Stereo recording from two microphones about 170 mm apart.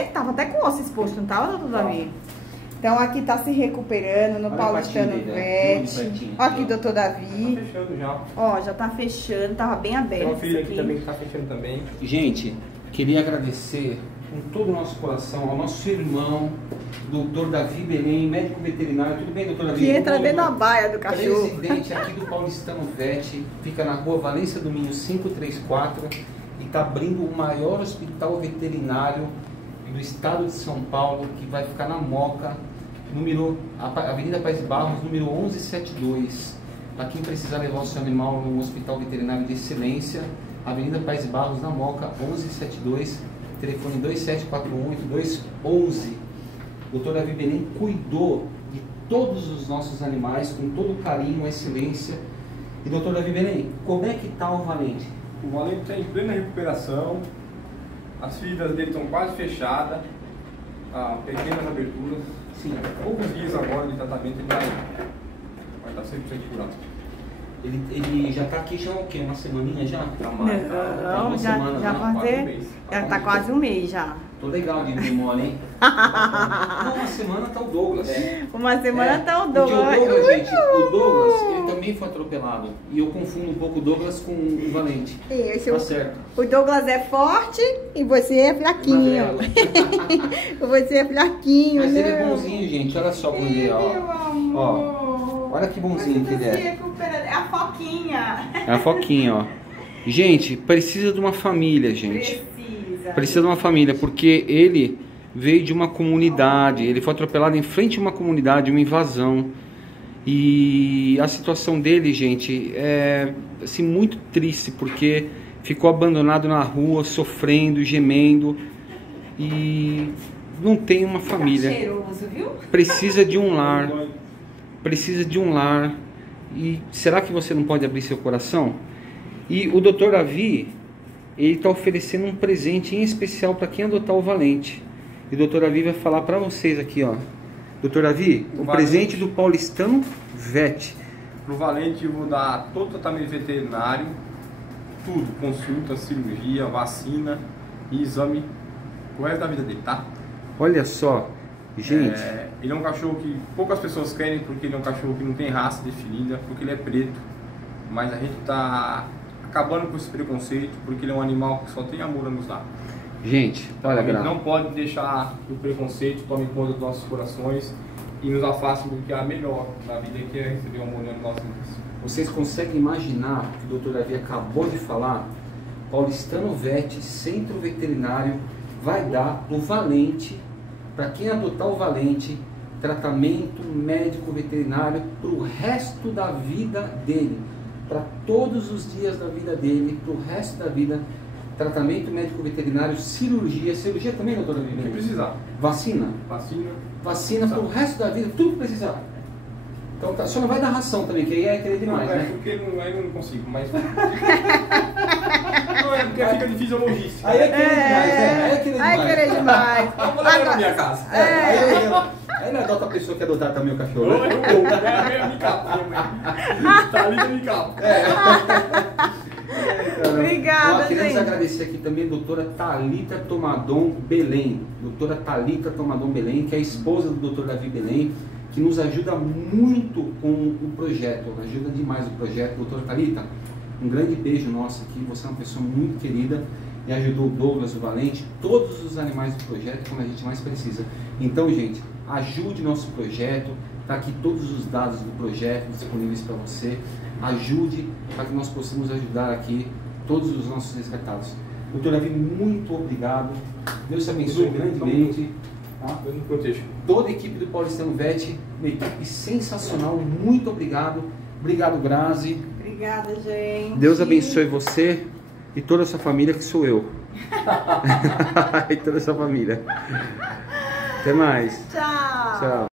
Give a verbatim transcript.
Tava até com o osso exposto, não tava, doutor Davi? Então aqui tá se recuperando no Paulistano Vet. Ó aqui, doutor Davi. Tá fechando já. Ó, já tá fechando, tava bem aberto. Tem uma filha aqui também que tá fechando também. Gente, queria agradecer com todo o nosso coração ao nosso irmão, doutor Davi Belém, médico veterinário. Tudo bem, doutor Davi? Que entra dentro da baia do cachorro. Presidente aqui do Paulistano Vet, fica na rua Valência do Minho cinco três quatro e tá abrindo o maior hospital veterinário do estado de São Paulo, que vai ficar na Moca, número, Avenida Paes Barros, número onze setenta e dois. Para quem precisar levar o seu animal num hospital veterinário de excelência, Avenida Paes Barros, na Moca, onze setenta e dois, telefone dois sete quatro um oito dois um um. doutor Davi Belém cuidou de todos os nossos animais com todo o carinho, excelência. E doutor Davi Belém, como é que está o Valente? O Valente está em plena recuperação. As feridas dele estão quase fechadas, ah, pequenas aberturas. Sim. Poucos dias agora de tratamento ele vai, vai estar cem por cento curado. Ele, ele já está aqui já o quê? Uma semaninha já? Tá mais, tá, não, uma já, semana, já, não, quase um mês. Já está quase um mês já. Tô legal de memória, hein? Não, uma semana tá o Douglas. É. Uma semana é. tá o Douglas. O Douglas, gente, o Douglas, ele também foi atropelado. E eu confundo um pouco o Douglas com o Valente. Isso. Tá certo. O Douglas é forte e você é fraquinho. Você é fraquinho, mas né? Mas ele é bonzinho, gente. Olha só como ele é, ó. Ó. Olha que bonzinho que ele é. É a Foquinha. É a Foquinha, ó. Gente, precisa de uma família, gente. Precisa de uma família, porque ele veio de uma comunidade, ele foi atropelado em frente a uma comunidade, uma invasão. E a situação dele, gente, é assim, muito triste, porque ficou abandonado na rua, sofrendo, gemendo e não tem uma família. Cheiroso, viu? Precisa de um lar, precisa de um lar. E será que você não pode abrir seu coração? E o doutor Davi, ele está oferecendo um presente em especial para quem adotar o Valente. E o doutor Davi vai falar para vocês aqui, ó. doutor Davi, o, o presente do Paulistano Vet. Para o Valente eu vou dar todo o tratamento veterinário, tudo, consulta, cirurgia, vacina e exame o resto da vida dele, tá? Olha só, gente. É, ele é um cachorro que poucas pessoas querem, porque ele é um cachorro que não tem raça definida, porque ele é preto. Mas a gente tá acabando com esse preconceito, porque ele é um animal que só tem amor a nos dar. Gente, então, olha, a gente não pode deixar que o preconceito tome conta dos nossos corações e nos afaste do que é melhor na vida, que é receber o amor nas nossas vidas. Vocês conseguem imaginar o que o doutor Davi acabou de falar? Paulistano Vet, centro veterinário, vai dar o Valente, para quem adotar o Valente, tratamento médico veterinário para o resto da vida dele. Para todos os dias da vida dele, para o resto da vida, tratamento médico veterinário, cirurgia, cirurgia também, doutora Viviane? Se precisar. Vacina? Vacina. Vacina para o resto da vida, tudo precisar. Então tá, só não vai dar ração também, que aí é querer demais, não, é, né? Porque não, aí eu não consigo, mas... não, é porque fica difícil a logística. Aí é querer é, demais, né? Aí é querer demais. Aí é querer demais. Eu vou levar na minha casa. É. É. Aí, eu, aí não é outra pessoa que adotar também o cachorro, né? Eu, eu, é a minha capa, tá ali na minha capa. É. É, obrigada, ó, queremos gente. agradecer aqui também a doutora Thalita Tomadon Belém. Doutora Thalita Tomadon Belém, que é a esposa do doutor Davi Belém, que nos ajuda muito com o projeto, ajuda demais o projeto. Doutora Thalita, um grande beijo nosso aqui, você é uma pessoa muito querida e ajudou o Douglas, o Valente, todos os animais do projeto quando a gente mais precisa. Então, gente, ajude nosso projeto, tá aqui todos os dados do projeto disponíveis para você. Ajude para que nós possamos ajudar aqui todos os nossos resgatados. Doutor Davi, muito obrigado. Deus te abençoe grandemente. Tá? Toda a equipe do Paulistano Vet, uma equipe sensacional. Muito obrigado. Obrigado, Grazi. Obrigada, gente. Deus abençoe você e toda a sua família, que sou eu. E toda a sua família. Até mais. Tchau. Tchau.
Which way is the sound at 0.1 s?
15° left (ahead or behind).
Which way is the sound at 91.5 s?
30° left (ahead or behind).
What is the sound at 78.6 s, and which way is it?
Speech, 10° left (ahead or behind).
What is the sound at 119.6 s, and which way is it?
Speech, 10° right (ahead or behind).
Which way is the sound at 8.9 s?
15° left (ahead or behind).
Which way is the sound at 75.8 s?
Centre (ahead or behind).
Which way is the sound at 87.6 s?
25° left (ahead or behind).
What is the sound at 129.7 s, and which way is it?
Speech, 10° left (ahead or behind).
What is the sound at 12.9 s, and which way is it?
Speech, 35° left (ahead or behind).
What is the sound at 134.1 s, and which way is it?
Speech, 5° right (ahead or behind).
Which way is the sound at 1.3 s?
15° left (ahead or behind).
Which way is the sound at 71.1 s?
5° left (ahead or behind).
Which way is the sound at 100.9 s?
10° left (ahead or behind).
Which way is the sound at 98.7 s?
10° left (ahead or behind).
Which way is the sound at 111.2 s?
10° right (ahead or behind).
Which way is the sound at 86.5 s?
5° left (ahead or behind).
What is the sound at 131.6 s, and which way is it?
Speech, 5° right (ahead or behind).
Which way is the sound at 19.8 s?
Centre (ahead or behind).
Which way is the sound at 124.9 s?
10° right (ahead or behind).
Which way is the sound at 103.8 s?
5° right (ahead or behind).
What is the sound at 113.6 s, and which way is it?
Speech, 10° right (ahead or behind).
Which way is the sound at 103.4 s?
5° left (ahead or behind).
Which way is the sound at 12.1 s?
45° left (ahead or behind).